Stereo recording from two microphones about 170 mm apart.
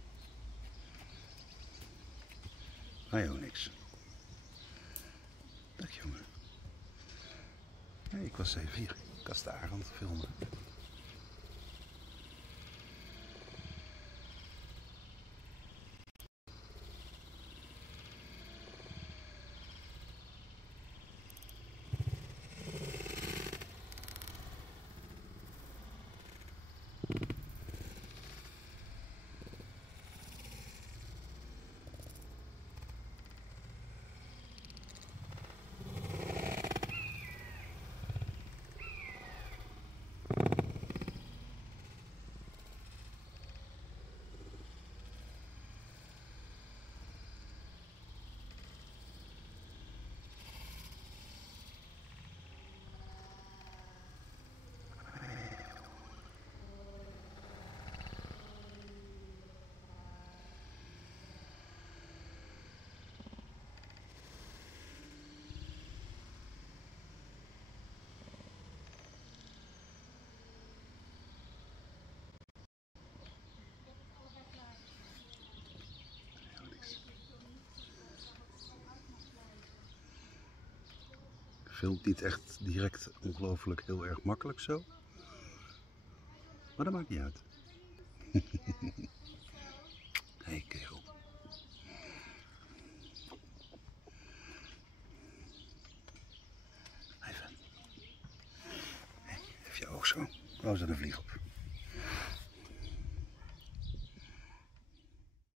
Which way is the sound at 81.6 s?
5° left (ahead or behind).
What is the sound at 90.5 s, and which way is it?
Speech, 5° right (ahead or behind).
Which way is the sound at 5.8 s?
5° right (ahead or behind).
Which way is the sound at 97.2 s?
15° right (ahead or behind).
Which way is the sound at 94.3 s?
10° right (ahead or behind).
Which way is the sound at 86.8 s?
5° left (ahead or behind).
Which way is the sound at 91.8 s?
5° right (ahead or behind).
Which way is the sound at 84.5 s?
5° left (ahead or behind).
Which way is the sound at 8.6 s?
10° right (ahead or behind).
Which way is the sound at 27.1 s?
55° right (ahead or behind).